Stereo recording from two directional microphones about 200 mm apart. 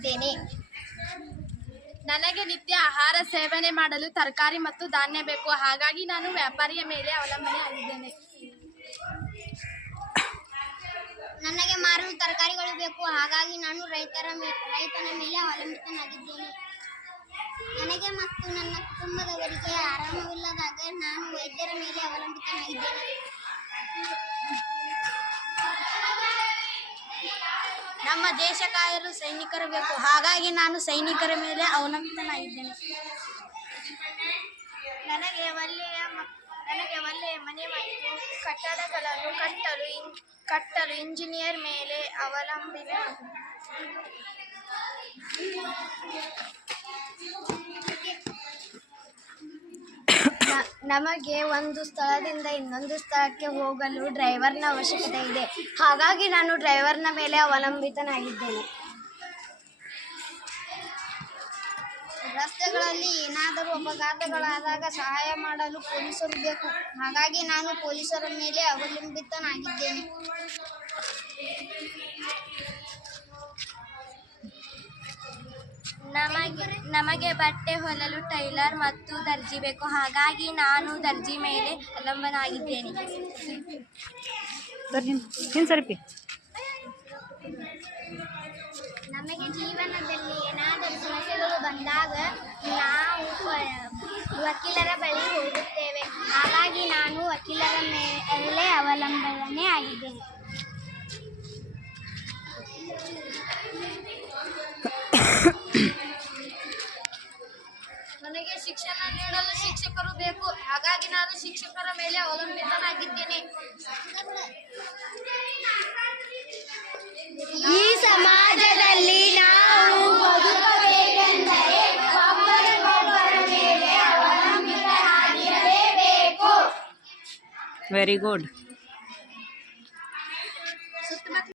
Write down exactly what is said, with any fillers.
ನನಗೆ ನಿತ್ಯ ಆಹಾರ ಸೇವನೆ ಮಾಡಲು ತರಕಾರಿ ಮತ್ತು ಧಾನ್ಯ ಬೇಕು. ಹಾಗಾಗಿ ನಾನು ವ್ಯಾಪಾರಿಯ ಮೇಲೆ ಅವಲಂಬನೆ ಆಗಿದ್ದೇನೆ. ನನಗೆ ಮಾರಲು ತರಕಾರಿಗಳು ಬೇಕು. ಹಾಗಾಗಿ ನಾನು ರೈತರ ರೈತನ ಮೇಲೆ ಅವಲಂಬಿತನಾಗಿದ್ದೇನೆ. ನನಗೆ ಮತ್ತು ನನ್ನ ಕುಟುಂಬದವರಿಗೆ ಆರಾಮವಿಲ್ಲದಾಗ ನಾನು ವೈದ್ಯರ ಮೇಲೆ ಅವಲಂಬಿತನಾಗಿದ್ದೇನೆ. ನಮ್ಮ ದೇಶ ಕಾಯಲು ಸೈನಿಕರು ಬೇಕು. ಹಾಗಾಗಿ ನಾನು ಸೈನಿಕರ ಮೇಲೆ ಅವಲಂಬಿತನಾಗಿದ್ದೇನೆ. ನನಗೆ ಒಳ್ಳೆಯ ನನಗೆ ಒಳ್ಳೆಯ ಮನೆ ಮತ್ತು ಕಟ್ಟಡಗಳನ್ನು ಕಟ್ಟಲು ಕಟ್ಟಲು ಇಂಜಿನಿಯರ್ ಮೇಲೆ ಅವಲಂಬನೆ. ನಮಗೆ ಒಂದು ಸ್ಥಳದಿಂದ ಇನ್ನೊಂದು ಸ್ಥಳಕ್ಕೆ ಹೋಗಲು ಡ್ರೈವರ್ನ ಅವಶ್ಯಕತೆ ಇದೆ. ಹಾಗಾಗಿ ನಾನು ಡ್ರೈವರ್ನ ಮೇಲೆ ಅವಲಂಬಿತನಾಗಿದ್ದೇನೆ. ರಸ್ತೆಗಳಲ್ಲಿ ಏನಾದರೂ ಅಪಘಾತಗಳಾದಾಗ ಸಹಾಯ ಮಾಡಲು ಪೊಲೀಸರು ಬೇಕು. ಹಾಗಾಗಿ ನಾನು ಪೊಲೀಸರ ಮೇಲೆ ಅವಲಂಬಿತನಾಗಿದ್ದೇನೆ. ನಮಗೆ ನಮಗೆ ಬಟ್ಟೆ ಹೊಲಲು ಟೈಲರ್ ಮತ್ತು ದರ್ಜಿ ಬೇಕು. ಹಾಗಾಗಿ ನಾನು ದರ್ಜಿ ಮೇಲೆ ಅವಲಂಬನಾಗಿದ್ದೇನೆ. ನಮಗೆ ಜೀವನದಲ್ಲಿ ಏನಾದರೂ ಸಮಸ್ಯೆಗಳು ಬಂದಾಗ ನಾವು ವಕೀಲರ ಬಳಿ ಹೋಗುತ್ತೇವೆ. ಹಾಗಾಗಿ ನಾನು ವಕೀಲರ ಮೇಲೆ ಅವಲಂಬನೆ ಆಗಿದ್ದೇನೆ. ನನಗೆ ಶಿಕ್ಷಣ ನೀಡಲು ಶಿಕ್ಷಕರು ಬೇಕು. ಹಾಗಾಗಿ ನಾನು ಶಿಕ್ಷಕರ ಮೇಲೆ ಅವಲಂಬಿತನಾಗಿದ್ದೇನೆ. ಈ ಸಮಾಜದಲ್ಲಿ ನಾವು ಬದುಕಬೇಕೆಂದರೆ ಒಬ್ಬರಿಗೊಬ್ಬರ ಮೇಲೆ ಅವಲಂಬಿತರಾಗಿರಲೇಬೇಕು. Very good.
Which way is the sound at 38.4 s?
5° left (ahead or behind).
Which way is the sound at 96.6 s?
Centre (ahead or behind).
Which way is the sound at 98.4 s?
Centre (ahead or behind).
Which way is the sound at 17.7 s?
10° left (ahead or behind).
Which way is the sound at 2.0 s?
Centre (ahead or behind).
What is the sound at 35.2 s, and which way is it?
Child singing, 10° left (ahead or behind).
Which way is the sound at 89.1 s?
50° right (ahead or behind).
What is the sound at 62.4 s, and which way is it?
A child's voice, centre (ahead or behind).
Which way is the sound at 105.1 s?
10° left (ahead or behind).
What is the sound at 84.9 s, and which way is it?
Speech, 10° right (ahead or behind).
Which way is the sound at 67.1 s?
Centre (ahead or behind).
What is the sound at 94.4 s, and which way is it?
Hands, centre (ahead or behind).